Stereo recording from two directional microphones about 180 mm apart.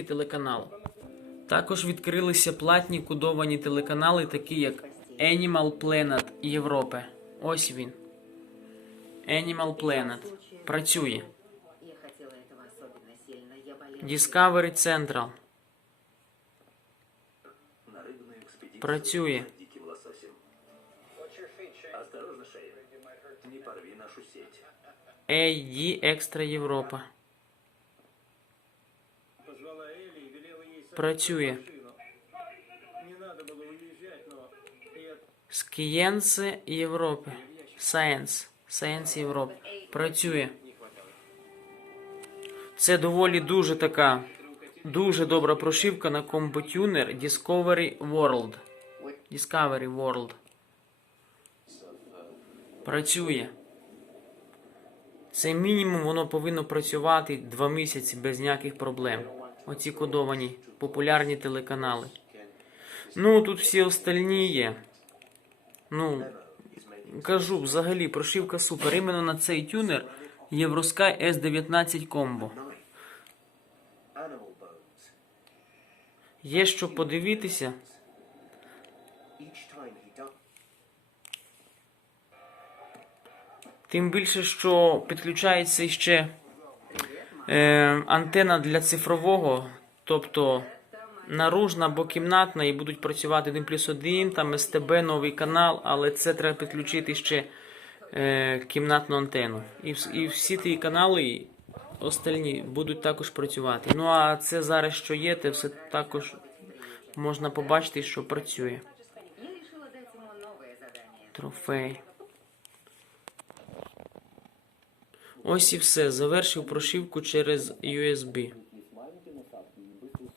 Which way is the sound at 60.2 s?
5° right (ahead or behind).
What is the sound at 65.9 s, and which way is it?
Speech, 10° right (ahead or behind).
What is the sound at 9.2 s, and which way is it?
Speech, centre (ahead or behind).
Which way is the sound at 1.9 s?
20° left (ahead or behind).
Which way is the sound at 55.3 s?
5° right (ahead or behind).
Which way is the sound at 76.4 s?
5° right (ahead or behind).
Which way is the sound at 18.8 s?
5° right (ahead or behind).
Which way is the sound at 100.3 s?
5° right (ahead or behind).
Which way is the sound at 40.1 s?
Centre (ahead or behind).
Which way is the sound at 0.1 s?
15° left (ahead or behind).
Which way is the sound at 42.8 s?
5° right (ahead or behind).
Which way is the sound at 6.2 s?
5° right (ahead or behind).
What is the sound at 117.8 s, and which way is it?
Speech, centre (ahead or behind).